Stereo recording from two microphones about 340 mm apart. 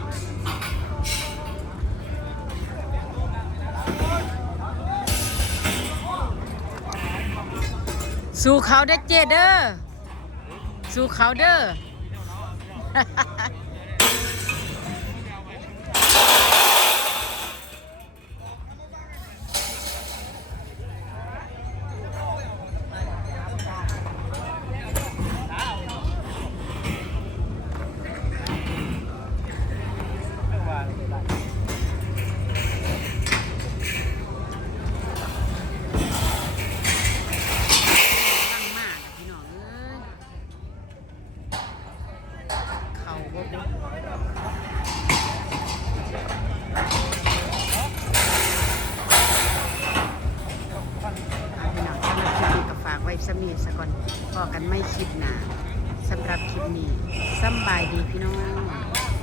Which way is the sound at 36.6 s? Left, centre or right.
Left.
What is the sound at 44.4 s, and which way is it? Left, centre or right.
Music, centre.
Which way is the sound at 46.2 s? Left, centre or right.
Centre.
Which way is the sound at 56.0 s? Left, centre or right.
Centre.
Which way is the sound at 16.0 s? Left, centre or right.
Centre.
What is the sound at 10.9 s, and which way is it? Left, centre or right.
Speech, centre.